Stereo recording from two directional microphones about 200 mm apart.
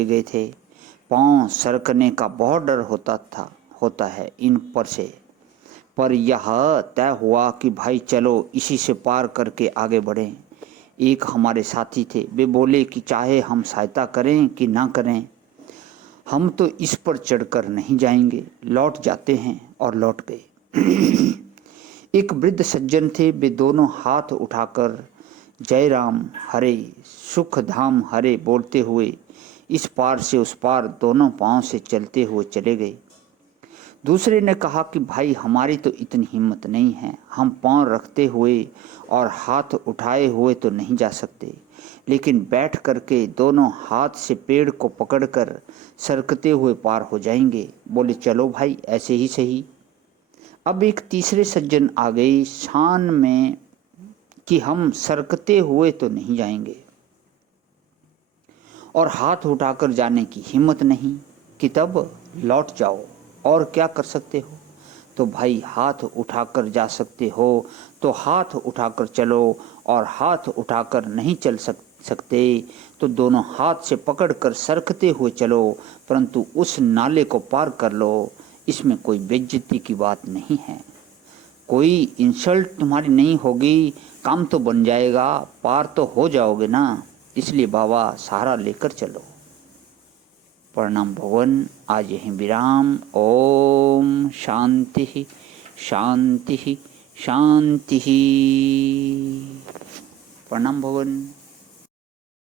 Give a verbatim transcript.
गए थे। पांव सरकने का बहुत डर होता था होता है इन पर से, पर यह तय हुआ कि भाई चलो इसी से पार करके आगे बढ़ें। एक हमारे साथी थे, वे बोले कि चाहे हम सहायता करें कि ना करें, हम तो इस पर चढ़कर नहीं जाएंगे, लौट जाते हैं। और लौट गए। एक वृद्ध सज्जन थे, वे दोनों हाथ उठाकर जय राम हरे सुख धाम हरे बोलते हुए इस पार से उस पार दोनों पांव से चलते हुए चले गए। दूसरे ने कहा कि भाई हमारी तो इतनी हिम्मत नहीं है, हम पांव रखते हुए और हाथ उठाए हुए तो नहीं जा सकते, लेकिन बैठ करके दोनों हाथ से पेड़ को पकड़कर सरकते हुए पार हो जाएंगे। बोले चलो भाई ऐसे ही सही। अब एक तीसरे सज्जन आ गए शान में कि हम सरकते हुए तो नहीं जाएंगे और हाथ उठाकर जाने की हिम्मत नहीं कि तब लौट जाओ और क्या कर सकते हो। तो भाई हाथ उठाकर जा सकते हो तो हाथ उठाकर चलो, और हाथ उठाकर नहीं चल सक, सकते तो दोनों हाथ से पकड़कर सरकते हुए चलो, परंतु उस नाले को पार कर लो। इसमें कोई बेइज्जती की बात नहीं है, कोई इंसल्ट तुम्हारी नहीं होगी, काम तो बन जाएगा, पार तो हो जाओगे ना, इसलिए बाबा सहारा लेकर चलो। प्रणाम भगवान। आज यहीं विराम। ओम शांति शांति शांति। प्रणाम भगवान।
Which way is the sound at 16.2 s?
40° right (ahead or behind).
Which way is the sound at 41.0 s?
40° right (ahead or behind).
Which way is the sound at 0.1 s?
40° right (ahead or behind).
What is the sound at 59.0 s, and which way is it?
Speech, 40° right (ahead or behind).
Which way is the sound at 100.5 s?
25° right (ahead or behind).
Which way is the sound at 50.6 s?
35° right (ahead or behind).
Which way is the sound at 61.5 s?
35° right (ahead or behind).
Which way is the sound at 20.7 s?
35° right (ahead or behind).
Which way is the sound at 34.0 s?
40° right (ahead or behind).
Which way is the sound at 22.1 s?
40° right (ahead or behind).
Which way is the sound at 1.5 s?
40° right (ahead or behind).